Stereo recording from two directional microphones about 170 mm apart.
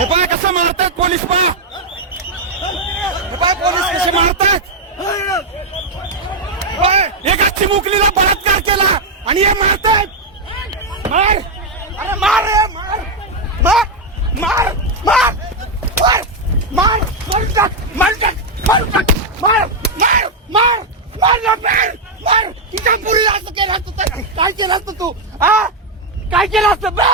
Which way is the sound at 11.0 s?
45° right (ahead or behind).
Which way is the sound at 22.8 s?
50° right (ahead or behind).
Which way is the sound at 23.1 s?
30° right (ahead or behind).